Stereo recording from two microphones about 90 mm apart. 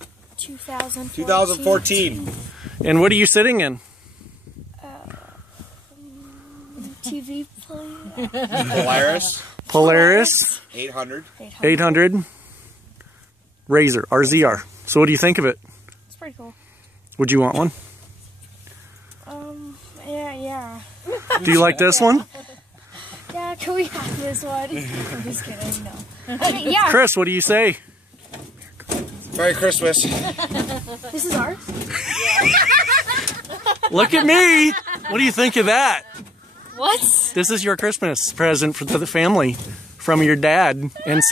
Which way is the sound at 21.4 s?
30° right (ahead or behind).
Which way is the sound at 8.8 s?
25° right (ahead or behind).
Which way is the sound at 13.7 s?
30° right (ahead or behind).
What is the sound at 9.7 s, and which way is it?
Speech, 45° right (ahead or behind).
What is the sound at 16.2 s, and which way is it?
Speech, 15° left (ahead or behind).